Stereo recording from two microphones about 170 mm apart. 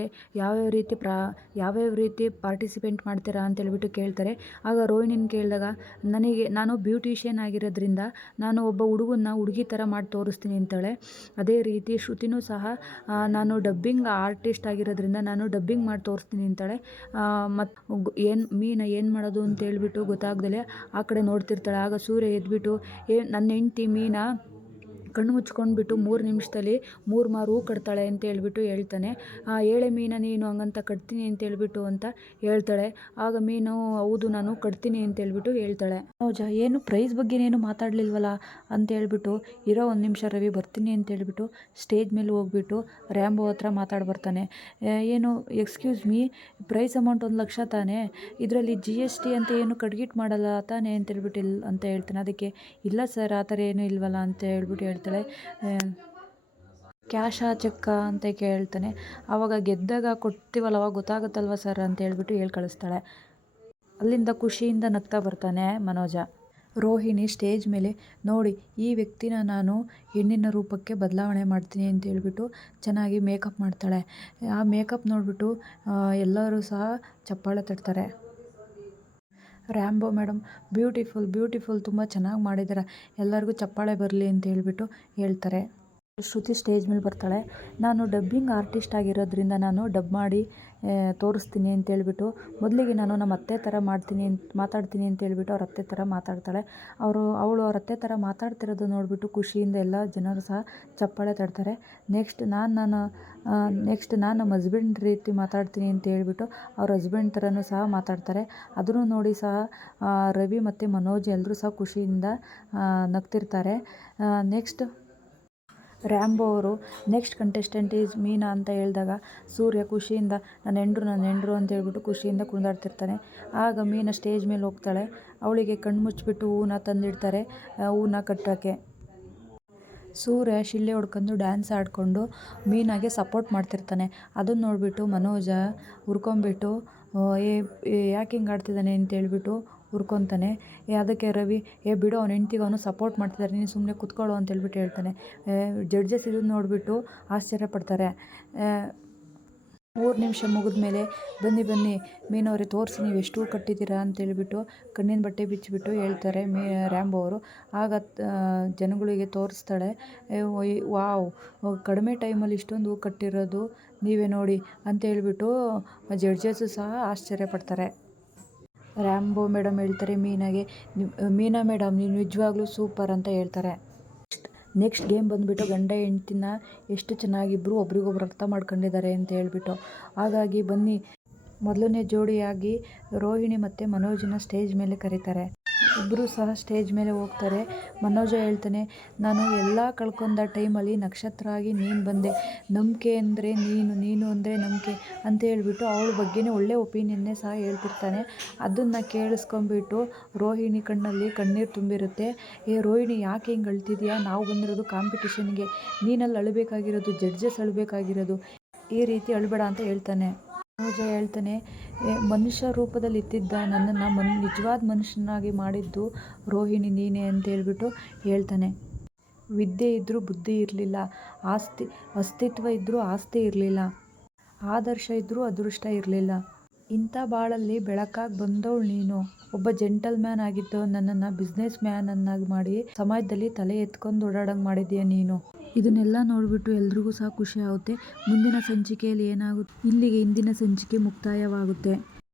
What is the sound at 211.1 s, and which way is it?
Speech, 5° right (ahead or behind).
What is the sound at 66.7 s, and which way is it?
A woman's voice, centre (ahead or behind).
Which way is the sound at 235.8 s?
10° left (ahead or behind).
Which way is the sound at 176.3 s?
10° left (ahead or behind).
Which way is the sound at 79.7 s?
Centre (ahead or behind).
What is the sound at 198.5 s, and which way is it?
A woman's voice, 5° left (ahead or behind).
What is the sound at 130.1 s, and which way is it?
Speech, 5° left (ahead or behind).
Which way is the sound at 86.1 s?
15° left (ahead or behind).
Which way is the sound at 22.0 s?
10° left (ahead or behind).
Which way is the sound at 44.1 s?
Centre (ahead or behind).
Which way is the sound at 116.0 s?
10° left (ahead or behind).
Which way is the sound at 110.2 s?
15° left (ahead or behind).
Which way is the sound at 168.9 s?
5° left (ahead or behind).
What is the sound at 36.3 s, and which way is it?
Speech, centre (ahead or behind).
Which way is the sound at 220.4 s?
10° right (ahead or behind).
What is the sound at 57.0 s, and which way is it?
Speech, 5° left (ahead or behind).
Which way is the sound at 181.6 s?
5° right (ahead or behind).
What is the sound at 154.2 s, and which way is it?
Speech, centre (ahead or behind).